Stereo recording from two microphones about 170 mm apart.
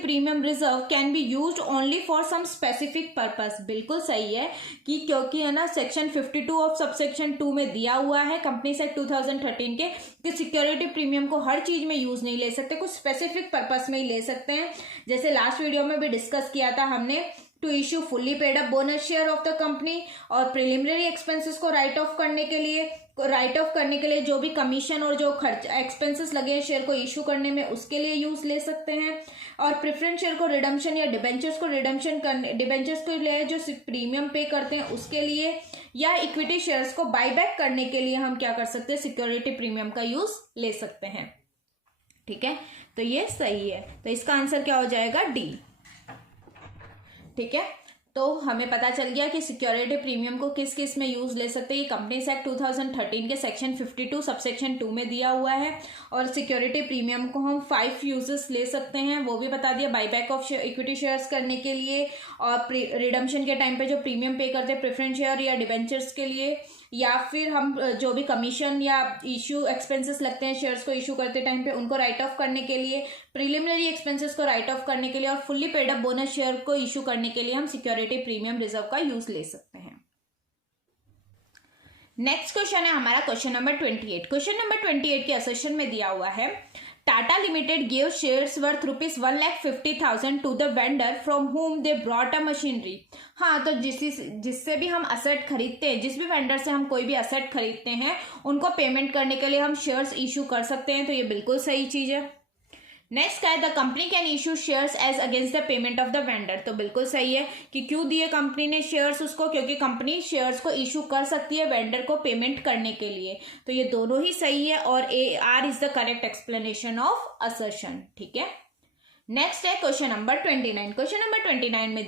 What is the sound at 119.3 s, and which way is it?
A woman's voice, 30° right (ahead or behind).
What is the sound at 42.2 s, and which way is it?
A woman's voice, 45° right (ahead or behind).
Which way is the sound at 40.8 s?
30° right (ahead or behind).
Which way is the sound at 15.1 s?
40° right (ahead or behind).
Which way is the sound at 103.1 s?
35° right (ahead or behind).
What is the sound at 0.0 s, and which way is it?
A woman's voice, 35° right (ahead or behind).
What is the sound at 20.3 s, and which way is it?
A woman's voice, 35° right (ahead or behind).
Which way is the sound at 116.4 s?
30° right (ahead or behind).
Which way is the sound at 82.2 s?
30° right (ahead or behind).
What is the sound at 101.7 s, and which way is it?
A woman's voice, 50° right (ahead or behind).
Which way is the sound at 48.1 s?
30° right (ahead or behind).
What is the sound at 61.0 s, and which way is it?
A woman's voice, 35° right (ahead or behind).